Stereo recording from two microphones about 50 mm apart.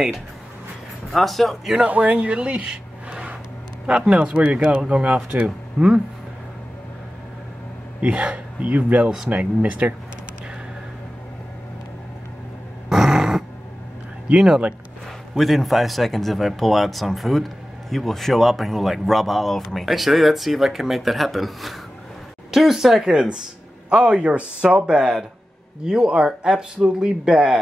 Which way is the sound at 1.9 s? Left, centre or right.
Right.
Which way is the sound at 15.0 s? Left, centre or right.
Centre.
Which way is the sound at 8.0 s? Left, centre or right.
Right.